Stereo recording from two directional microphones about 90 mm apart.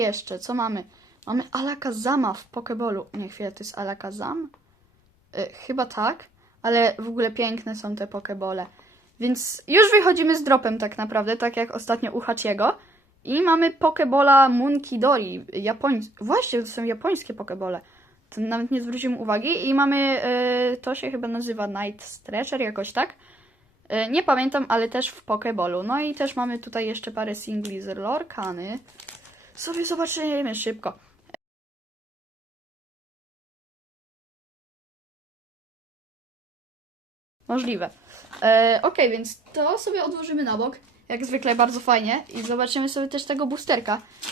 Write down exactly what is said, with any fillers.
Jeszcze, co mamy? Mamy Alakazama w Pokeballu. Nie, chwilę, to jest Alakazam? Yy, chyba tak, ale w ogóle piękne są te Pokebole. Więc już wychodzimy z dropem tak naprawdę, tak jak ostatnio u Hachiego. I mamy Pokebola Munkidori, japońskie. Właśnie, to są japońskie Pokebole. To nawet nie zwróciłem uwagi. I mamy, yy, to się chyba nazywa Night Stretcher, jakoś tak. Yy, nie pamiętam, ale też w Pokeballu. No i też mamy tutaj jeszcze parę singli z Lorkany. Sobie zobaczymy szybko. Możliwe. E, ok, więc to sobie odłożymy na bok. Jak zwykle bardzo fajnie. I zobaczymy sobie też tego boosterka.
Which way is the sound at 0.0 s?
35° right (ahead or behind).